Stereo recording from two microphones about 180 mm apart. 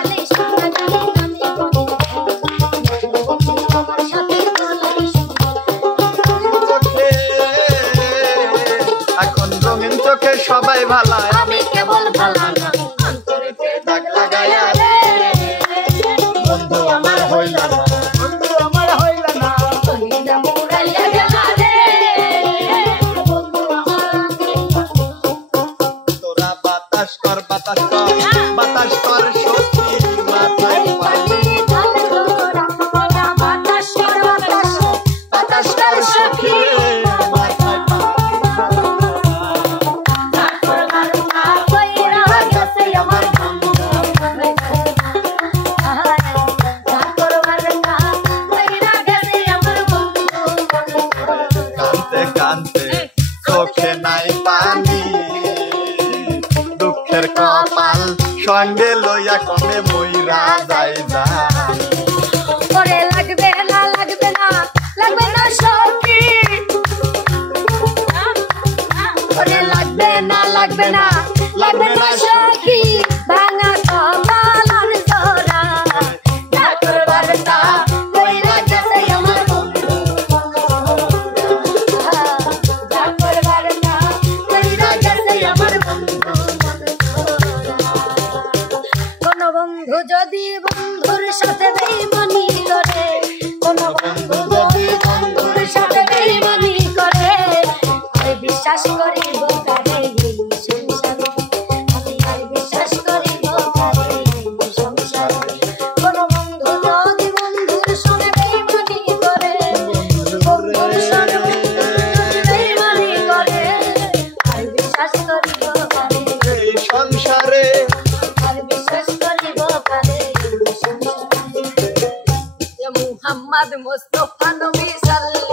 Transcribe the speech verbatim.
সবাই ভালো আমি কেবল ভালো না অন্তরেতে দাগ লাগায়া রে বন্ধু আমার হইল না বন্ধু আমার হইল না কইনা মুরাইয়া গেল রে বন্ধু আমার তোরা বাতাস কর বাতাস কর বাতাস কর সত্যি মাথায় পানি ঢালে তোরা তোরা বাতাস কর বাতাস বাতাস কর সখী চোখে নাই পানি দুঃখের কপাল সঙ্গে লইয়া কমে মইরা যাই যায় ওরে লাগবে না লাগবে না লাগবে না সখী ওরে লাগবে না লাগবে না লাগবে না সখী ভাঙা কপাল আর জোড়া না করবার তা কইরা গেছে আমার বন্ধু বন্ধু যদি বন্ধুর সাথে বেঈমানি করে কোন বন্ধু যদি বন্ধুর সাথে বেঈমানি করে আমি বিশ্বাস করি বোকারে এই সংসারে আমি আর বিশ্বাস করি বোকারে এই সংসারে কোন বন্ধু যদি বন্ধুর সাথে বেঈমানি করে বন্ধুর সাথে বেঈমানি করে আর বিশ্বাস করি বোকারে এই সংসারে Muhammad Mustafa Nabi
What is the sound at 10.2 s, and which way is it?
Music, 10° right (ahead or behind).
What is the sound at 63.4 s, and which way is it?
Music, 10° right (ahead or behind).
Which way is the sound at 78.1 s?
40° left (ahead or behind).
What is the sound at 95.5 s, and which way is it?
Music, 55° right (ahead or behind).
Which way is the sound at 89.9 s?
10° right (ahead or behind).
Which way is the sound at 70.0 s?
15° right (ahead or behind).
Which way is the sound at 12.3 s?
55° left (ahead or behind).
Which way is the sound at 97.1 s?
10° right (ahead or behind).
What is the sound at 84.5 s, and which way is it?
Music, 15° right (ahead or behind).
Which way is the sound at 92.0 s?
45° left (ahead or behind).